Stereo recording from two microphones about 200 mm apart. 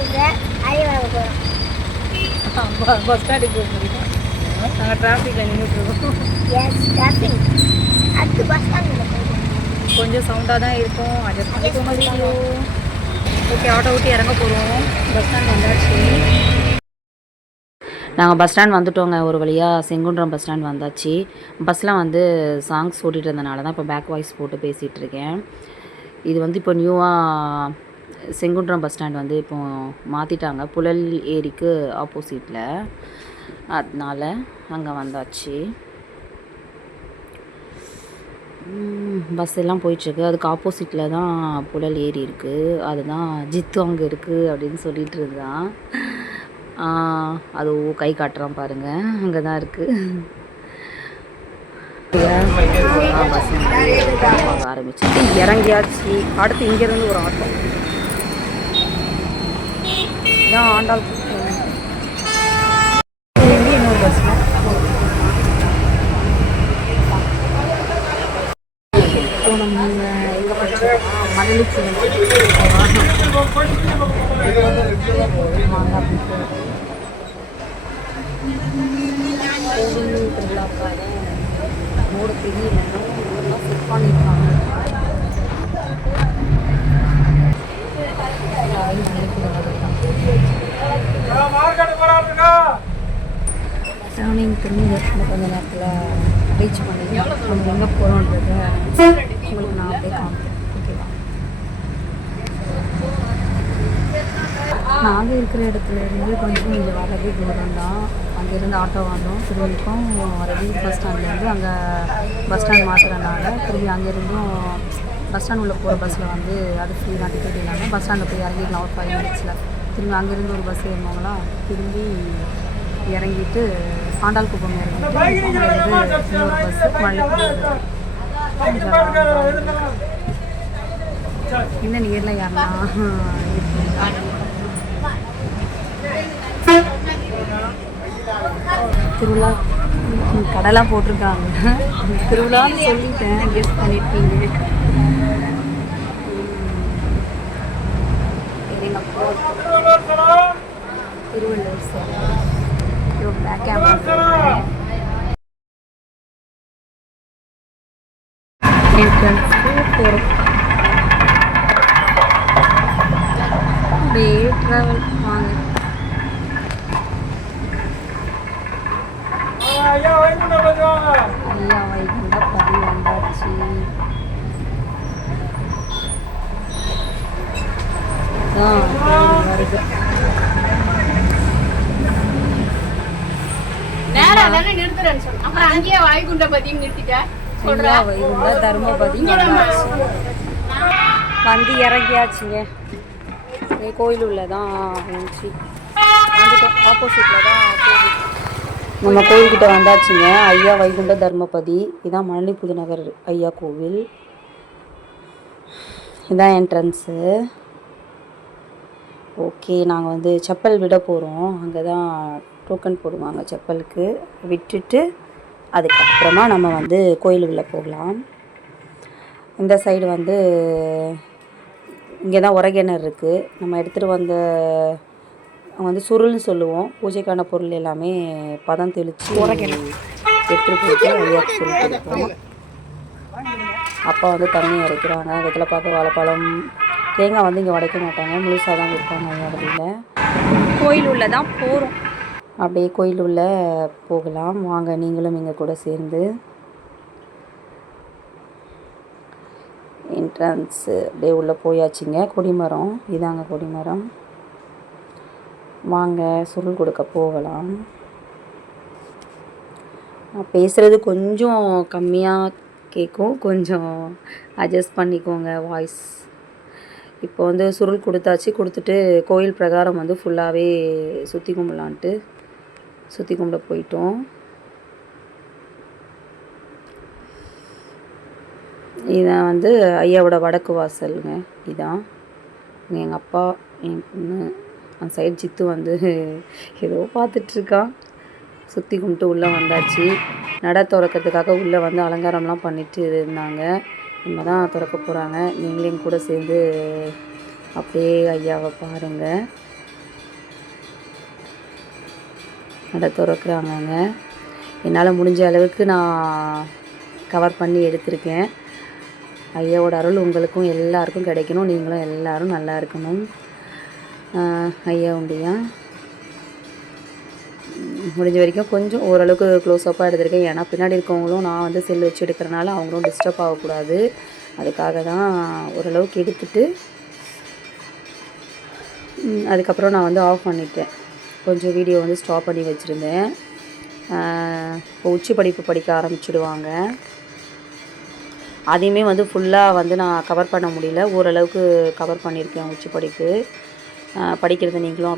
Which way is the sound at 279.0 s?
5° right (ahead or behind).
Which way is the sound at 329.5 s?
10° right (ahead or behind).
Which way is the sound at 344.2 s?
Centre (ahead or behind).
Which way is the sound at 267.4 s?
Centre (ahead or behind).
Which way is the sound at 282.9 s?
5° right (ahead or behind).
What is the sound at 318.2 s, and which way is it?
Speech, 5° right (ahead or behind).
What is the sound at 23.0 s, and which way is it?
Speech, 5° right (ahead or behind).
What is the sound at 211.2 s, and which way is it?
Speech, 5° right (ahead or behind).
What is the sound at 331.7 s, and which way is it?
Speech, centre (ahead or behind).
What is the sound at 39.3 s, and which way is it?
Speech, 5° right (ahead or behind).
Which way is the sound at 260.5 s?
5° right (ahead or behind).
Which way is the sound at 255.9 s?
5° right (ahead or behind).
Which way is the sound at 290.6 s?
5° right (ahead or behind).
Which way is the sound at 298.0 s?
5° right (ahead or behind).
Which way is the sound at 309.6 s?
5° right (ahead or behind).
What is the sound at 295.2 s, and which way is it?
Speech, 5° right (ahead or behind).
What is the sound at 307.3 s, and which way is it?
Speech, 5° right (ahead or behind).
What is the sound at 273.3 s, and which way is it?
Speech, 5° right (ahead or behind).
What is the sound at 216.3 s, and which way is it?
Speech, 5° left (ahead or behind).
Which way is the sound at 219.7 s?
5° left (ahead or behind).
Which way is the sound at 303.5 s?
5° right (ahead or behind).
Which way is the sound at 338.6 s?
Centre (ahead or behind).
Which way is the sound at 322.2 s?
5° right (ahead or behind).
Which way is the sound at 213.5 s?
10° right (ahead or behind).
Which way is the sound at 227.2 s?
Centre (ahead or behind).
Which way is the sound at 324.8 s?
Centre (ahead or behind).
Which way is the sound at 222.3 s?
Centre (ahead or behind).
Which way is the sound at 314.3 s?
5° right (ahead or behind).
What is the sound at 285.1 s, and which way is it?
Speech, 5° right (ahead or behind).